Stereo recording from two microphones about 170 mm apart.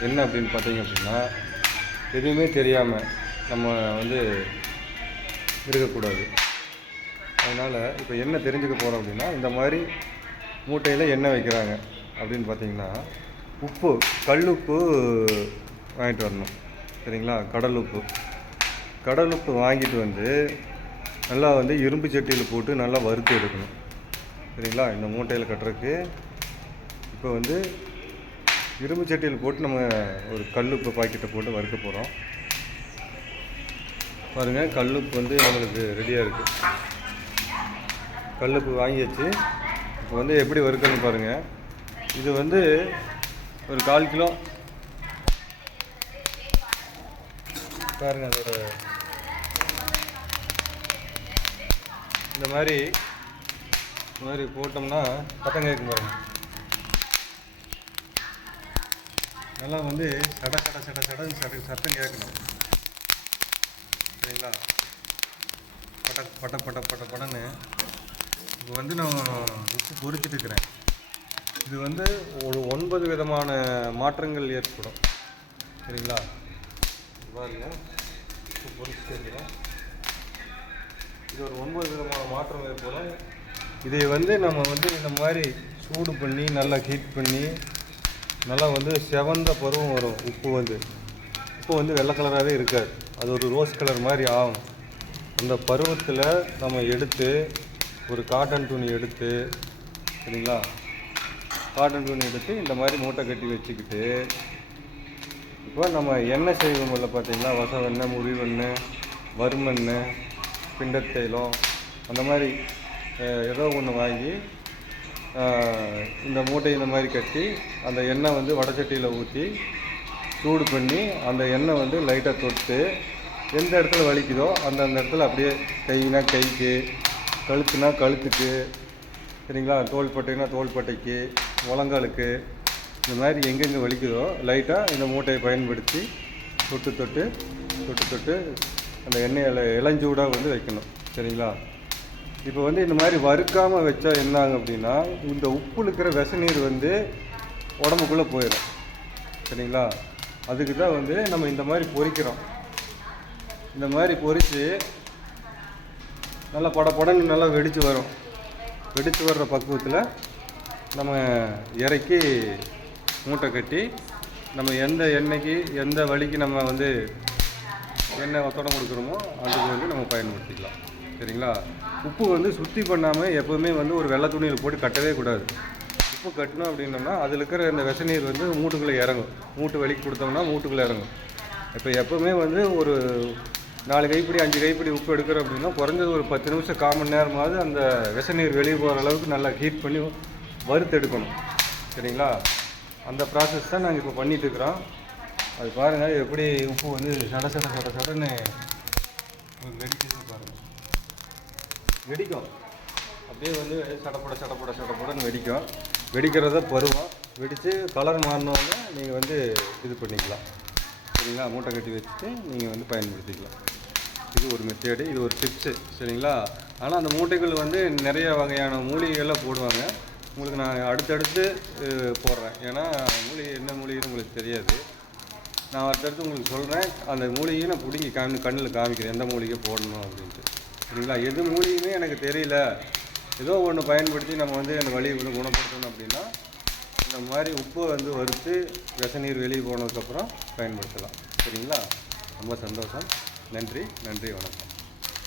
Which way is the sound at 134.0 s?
10° right (ahead or behind).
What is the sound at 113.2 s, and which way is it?
Speech, 15° right (ahead or behind).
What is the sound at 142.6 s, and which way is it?
Speech, 10° right (ahead or behind).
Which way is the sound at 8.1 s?
15° right (ahead or behind).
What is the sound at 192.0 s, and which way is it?
Speech, 10° right (ahead or behind).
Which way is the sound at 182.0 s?
10° right (ahead or behind).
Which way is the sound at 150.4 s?
5° right (ahead or behind).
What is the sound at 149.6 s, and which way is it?
Speech, 15° right (ahead or behind).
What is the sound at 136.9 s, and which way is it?
Speech, 15° right (ahead or behind).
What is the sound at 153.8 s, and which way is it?
Speech, 20° right (ahead or behind).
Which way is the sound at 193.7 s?
15° right (ahead or behind).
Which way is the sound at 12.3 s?
15° right (ahead or behind).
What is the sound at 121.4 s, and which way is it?
Speech, 15° right (ahead or behind).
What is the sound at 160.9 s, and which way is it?
Speech, 10° right (ahead or behind).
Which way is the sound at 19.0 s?
15° right (ahead or behind).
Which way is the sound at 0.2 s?
20° right (ahead or behind).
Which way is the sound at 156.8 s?
10° right (ahead or behind).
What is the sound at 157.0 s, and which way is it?
Speech, 20° right (ahead or behind).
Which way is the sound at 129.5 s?
15° right (ahead or behind).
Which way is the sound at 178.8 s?
5° right (ahead or behind).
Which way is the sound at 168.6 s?
5° right (ahead or behind).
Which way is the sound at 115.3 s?
15° right (ahead or behind).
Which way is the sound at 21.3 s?
15° right (ahead or behind).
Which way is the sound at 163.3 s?
10° right (ahead or behind).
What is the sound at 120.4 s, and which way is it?
Speech, 5° right (ahead or behind).